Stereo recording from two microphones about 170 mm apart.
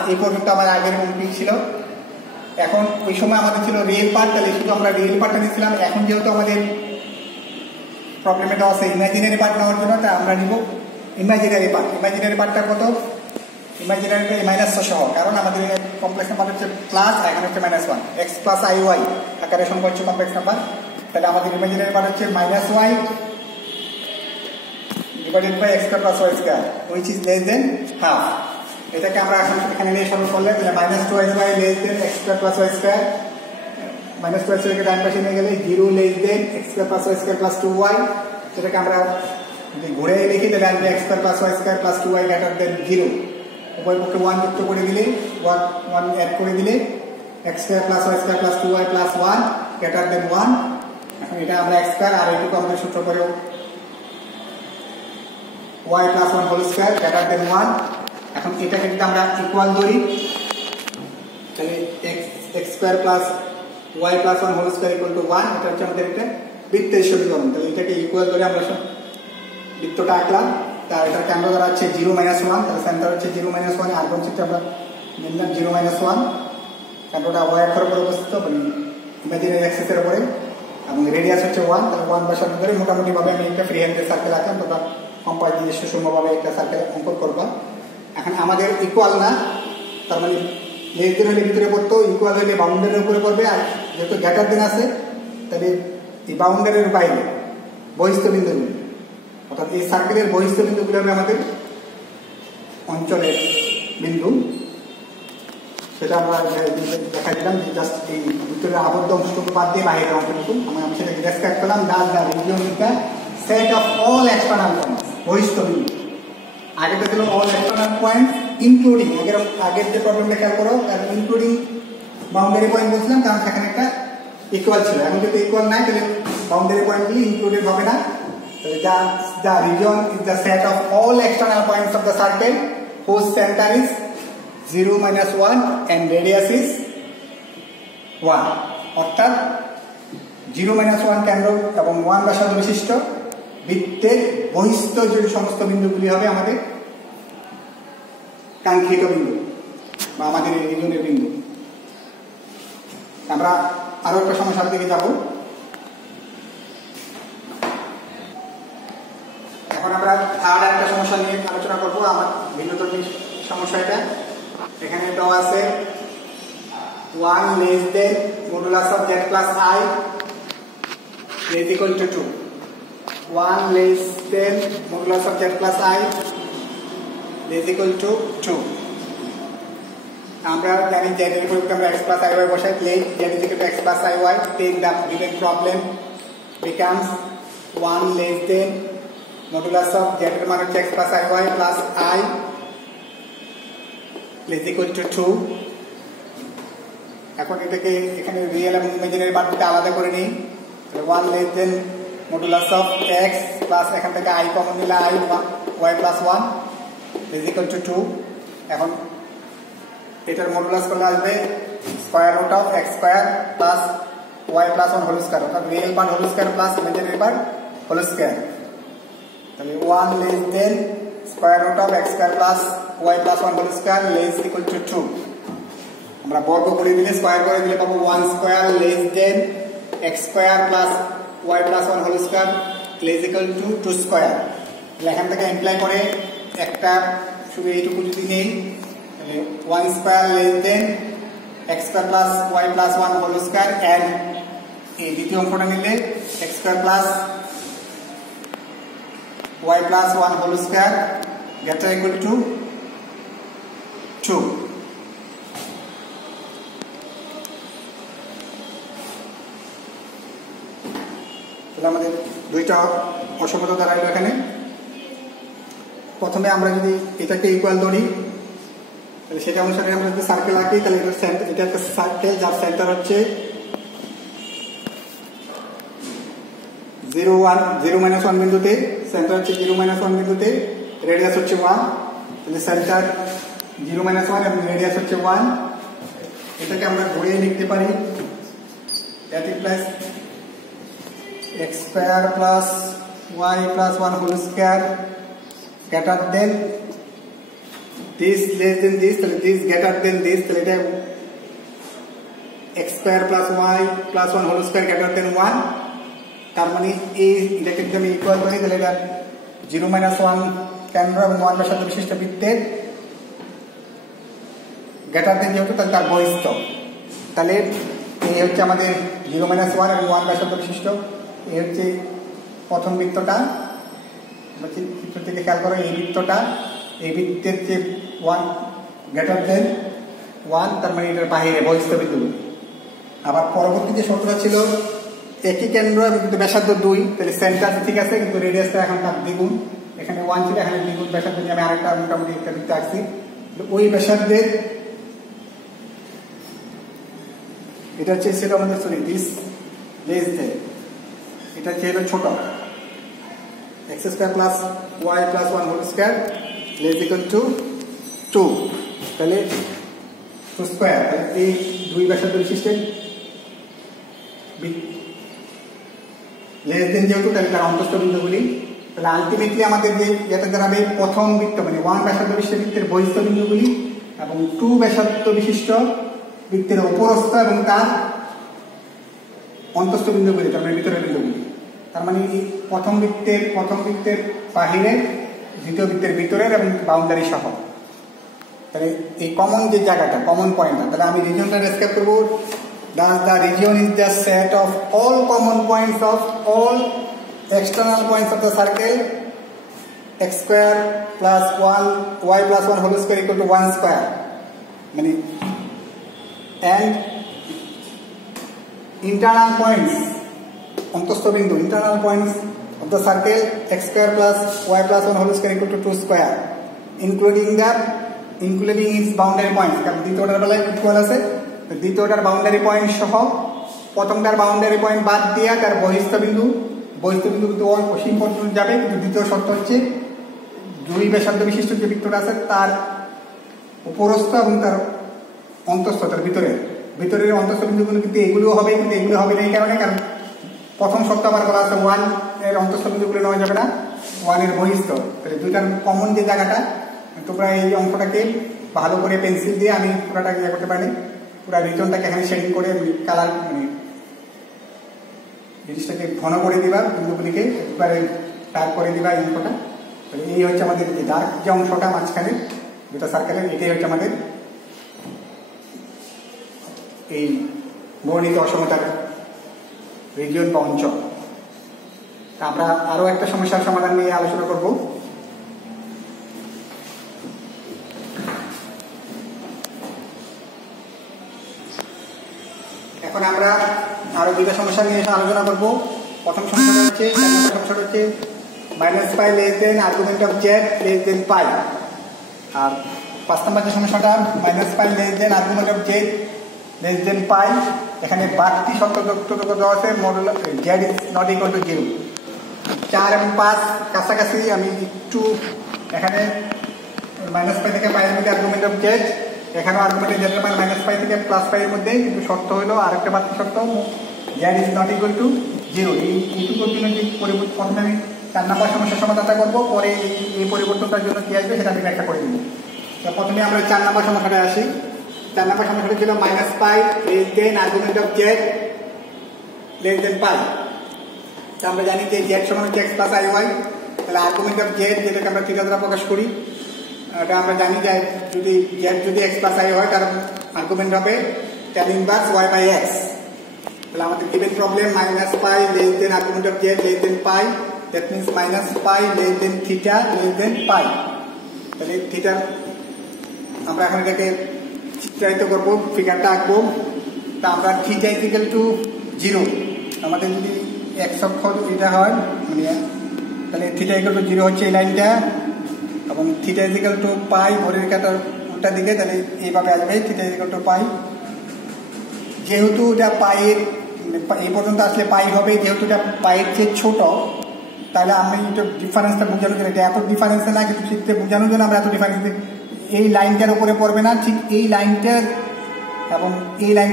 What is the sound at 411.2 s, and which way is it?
Speech, 25° right (ahead or behind).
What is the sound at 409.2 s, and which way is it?
Speech, 5° left (ahead or behind).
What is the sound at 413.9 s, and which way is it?
Speech, 45° right (ahead or behind).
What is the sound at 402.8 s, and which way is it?
Speech, 40° right (ahead or behind).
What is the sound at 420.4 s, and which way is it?
Speech, 25° right (ahead or behind).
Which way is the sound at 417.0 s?
30° right (ahead or behind).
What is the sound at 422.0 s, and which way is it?
Speech, 15° right (ahead or behind).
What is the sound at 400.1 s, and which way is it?
Speech, 45° right (ahead or behind).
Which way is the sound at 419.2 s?
Centre (ahead or behind).